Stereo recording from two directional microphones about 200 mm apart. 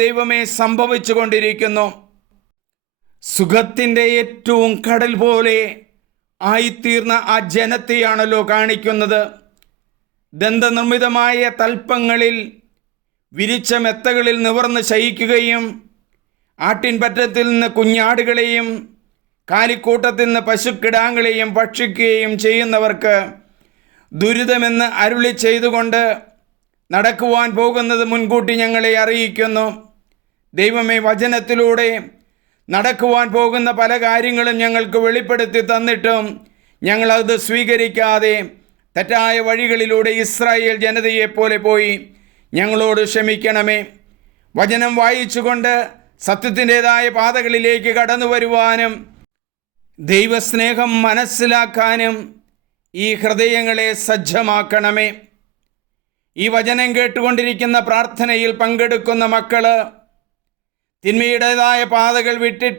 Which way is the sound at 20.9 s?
40° right (ahead or behind).